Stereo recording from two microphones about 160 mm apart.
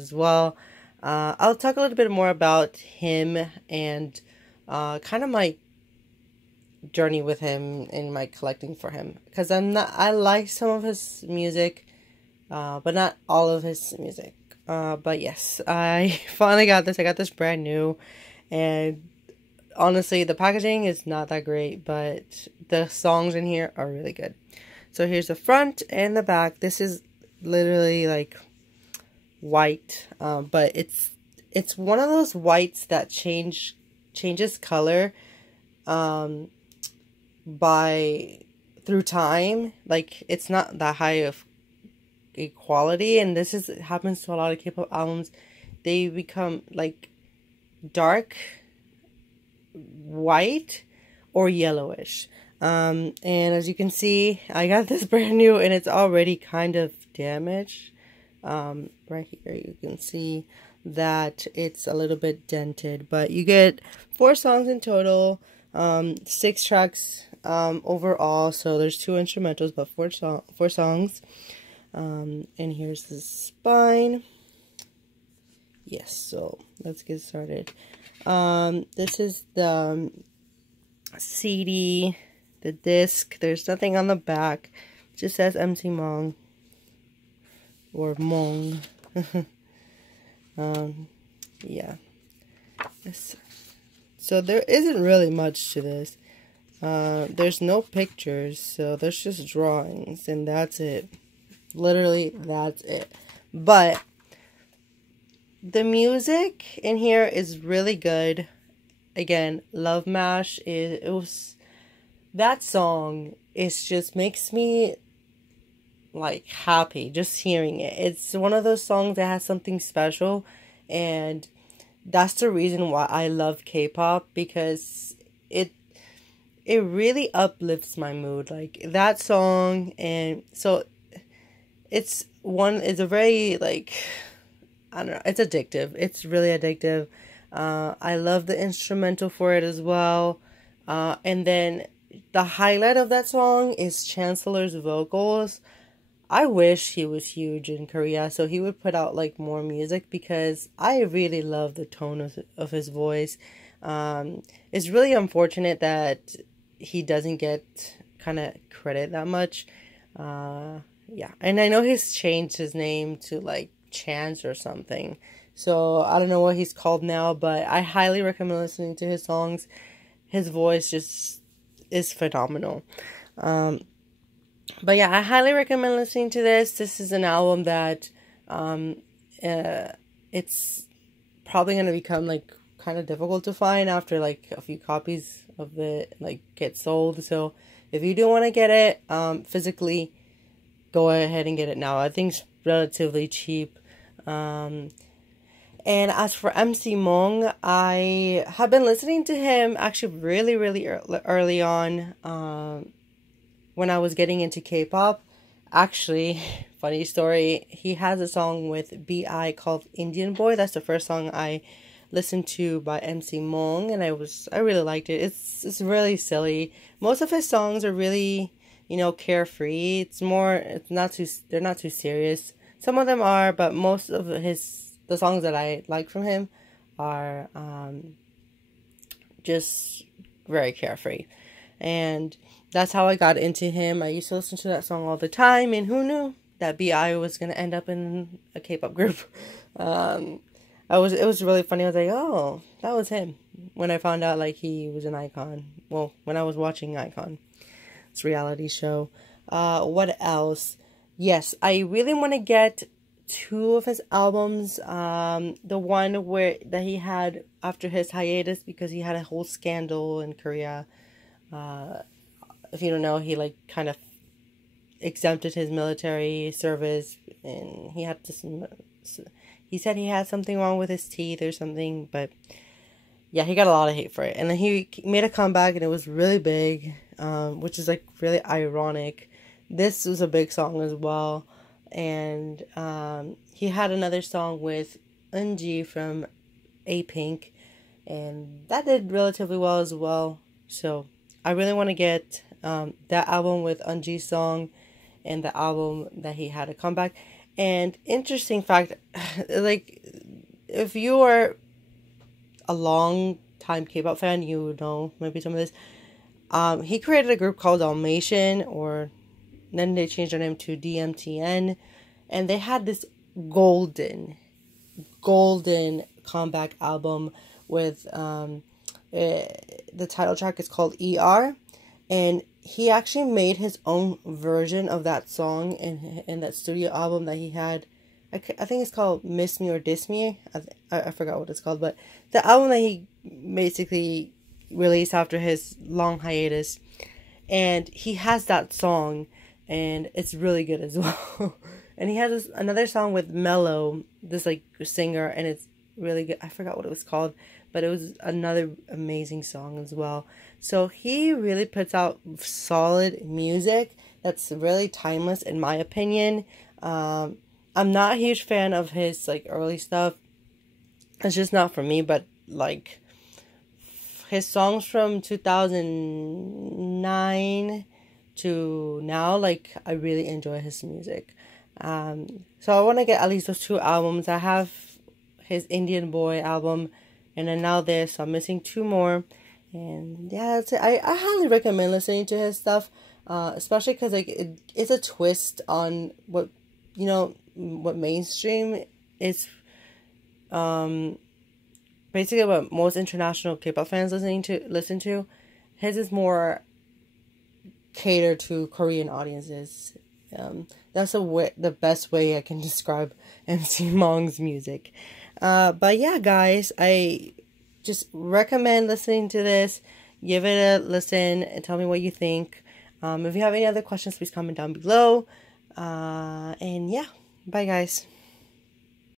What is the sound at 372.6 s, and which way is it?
Speech, 20° right (ahead or behind).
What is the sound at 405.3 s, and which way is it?
Speech, 25° right (ahead or behind).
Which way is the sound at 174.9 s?
15° right (ahead or behind).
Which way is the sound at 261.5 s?
10° right (ahead or behind).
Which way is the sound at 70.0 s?
60° right (ahead or behind).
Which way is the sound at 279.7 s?
20° left (ahead or behind).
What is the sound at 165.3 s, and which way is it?
Speech, 25° right (ahead or behind).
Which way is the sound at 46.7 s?
Centre (ahead or behind).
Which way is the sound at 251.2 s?
20° right (ahead or behind).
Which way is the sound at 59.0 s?
25° right (ahead or behind).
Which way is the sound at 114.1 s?
35° right (ahead or behind).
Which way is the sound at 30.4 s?
50° right (ahead or behind).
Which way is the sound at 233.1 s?
30° right (ahead or behind).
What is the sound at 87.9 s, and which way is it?
Speech, 55° right (ahead or behind).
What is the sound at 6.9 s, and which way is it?
Speech, 10° right (ahead or behind).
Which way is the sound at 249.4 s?
45° right (ahead or behind).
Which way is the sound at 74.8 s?
25° right (ahead or behind).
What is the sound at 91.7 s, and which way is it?
Speech, 50° right (ahead or behind).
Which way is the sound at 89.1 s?
50° right (ahead or behind).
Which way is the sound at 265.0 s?
5° right (ahead or behind).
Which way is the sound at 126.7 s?
5° right (ahead or behind).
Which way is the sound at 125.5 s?
10° right (ahead or behind).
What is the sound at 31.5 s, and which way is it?
Speech, 35° right (ahead or behind).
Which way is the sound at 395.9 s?
15° right (ahead or behind).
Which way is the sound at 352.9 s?
20° right (ahead or behind).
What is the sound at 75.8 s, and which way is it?
Speech, 35° right (ahead or behind).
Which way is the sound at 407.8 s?
30° right (ahead or behind).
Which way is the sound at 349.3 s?
15° right (ahead or behind).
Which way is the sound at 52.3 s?
45° right (ahead or behind).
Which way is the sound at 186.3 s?
10° right (ahead or behind).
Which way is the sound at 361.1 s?
20° right (ahead or behind).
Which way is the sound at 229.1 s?
10° right (ahead or behind).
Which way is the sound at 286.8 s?
10° right (ahead or behind).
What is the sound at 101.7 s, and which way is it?
Speech, 30° right (ahead or behind).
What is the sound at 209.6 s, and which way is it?
Speech, 15° right (ahead or behind).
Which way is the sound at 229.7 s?
10° right (ahead or behind).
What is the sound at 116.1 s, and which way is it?
Speech, 10° right (ahead or behind).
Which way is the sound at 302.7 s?
Centre (ahead or behind).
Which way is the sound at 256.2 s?
5° right (ahead or behind).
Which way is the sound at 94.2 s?
55° right (ahead or behind).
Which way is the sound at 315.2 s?
25° right (ahead or behind).